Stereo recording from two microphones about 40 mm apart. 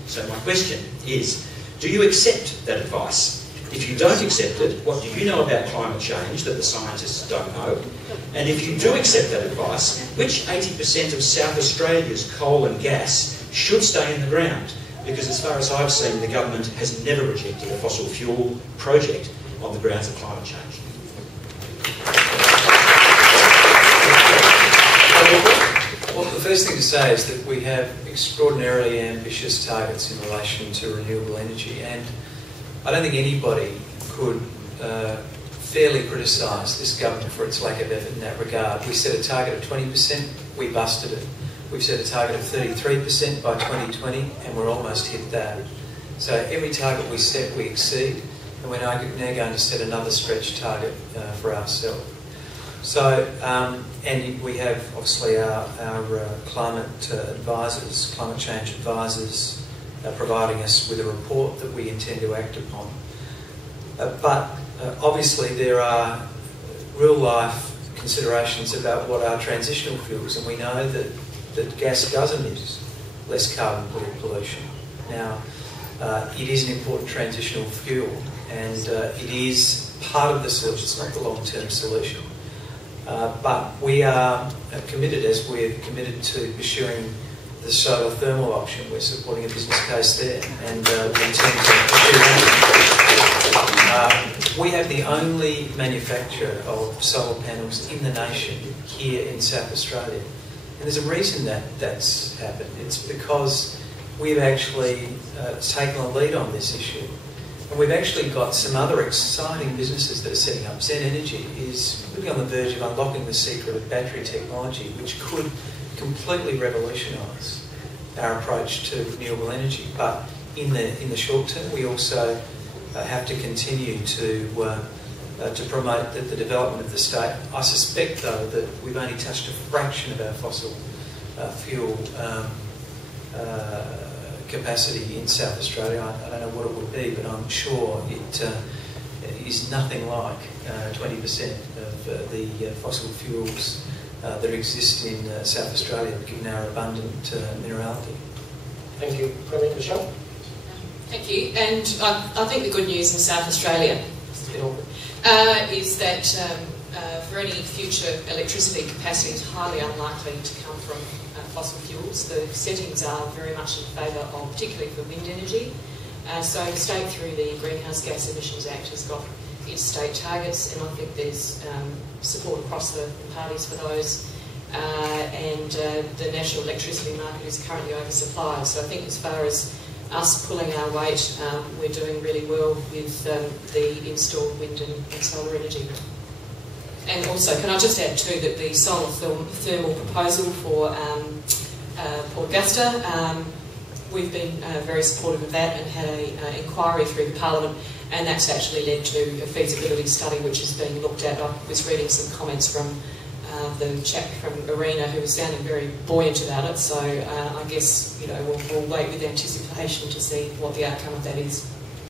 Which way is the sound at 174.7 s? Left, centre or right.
Centre.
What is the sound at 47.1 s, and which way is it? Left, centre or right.
A man's voice, centre.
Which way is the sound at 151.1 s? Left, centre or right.
Centre.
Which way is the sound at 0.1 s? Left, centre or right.
Centre.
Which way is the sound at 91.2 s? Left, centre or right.
Centre.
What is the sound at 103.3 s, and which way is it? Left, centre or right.
Speech, centre.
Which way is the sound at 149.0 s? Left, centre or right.
Centre.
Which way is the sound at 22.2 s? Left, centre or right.
Centre.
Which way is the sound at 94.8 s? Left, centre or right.
Centre.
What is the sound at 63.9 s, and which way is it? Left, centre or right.
A man's voice, centre.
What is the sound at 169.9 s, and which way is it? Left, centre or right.
A woman's voice, centre.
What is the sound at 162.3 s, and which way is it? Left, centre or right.
A woman's voice, centre.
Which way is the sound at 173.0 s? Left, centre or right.
Centre.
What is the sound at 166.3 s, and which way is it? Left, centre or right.
A woman's voice, centre.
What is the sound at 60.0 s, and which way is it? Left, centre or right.
A man's voice, centre.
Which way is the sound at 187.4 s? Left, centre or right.
Centre.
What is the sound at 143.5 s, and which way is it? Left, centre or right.
A woman's voice, centre.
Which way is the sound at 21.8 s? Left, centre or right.
Centre.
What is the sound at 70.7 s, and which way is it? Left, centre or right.
Speech, centre.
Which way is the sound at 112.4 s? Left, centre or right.
Centre.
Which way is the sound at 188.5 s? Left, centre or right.
Centre.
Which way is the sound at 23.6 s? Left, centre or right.
Centre.